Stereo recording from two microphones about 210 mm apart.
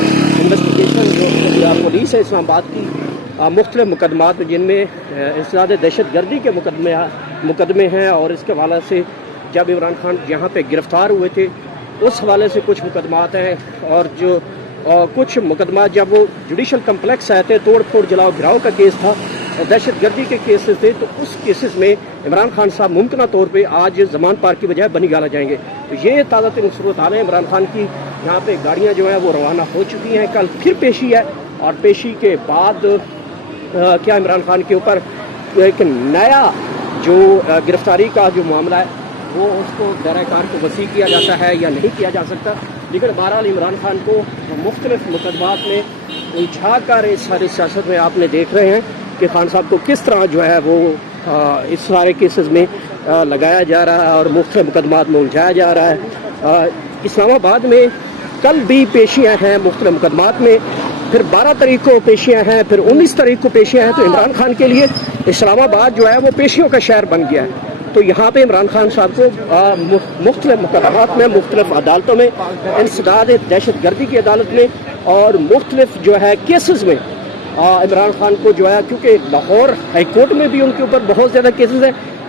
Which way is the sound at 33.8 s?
45° left (ahead or behind).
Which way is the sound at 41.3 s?
50° left (ahead or behind).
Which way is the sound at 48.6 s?
35° left (ahead or behind).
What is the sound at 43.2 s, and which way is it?
Speech, 40° left (ahead or behind).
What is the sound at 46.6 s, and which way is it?
Speech, 45° left (ahead or behind).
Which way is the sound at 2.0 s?
50° left (ahead or behind).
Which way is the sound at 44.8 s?
40° left (ahead or behind).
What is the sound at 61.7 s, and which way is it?
Speech, 45° left (ahead or behind).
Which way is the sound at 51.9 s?
35° left (ahead or behind).